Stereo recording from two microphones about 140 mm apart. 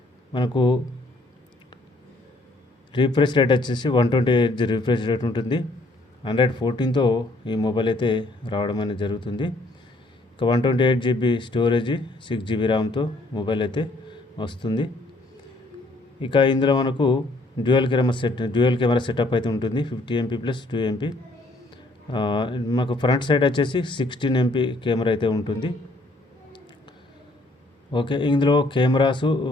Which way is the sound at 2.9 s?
35° left (ahead or behind).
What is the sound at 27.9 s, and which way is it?
Speech, 35° left (ahead or behind).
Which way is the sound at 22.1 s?
35° left (ahead or behind).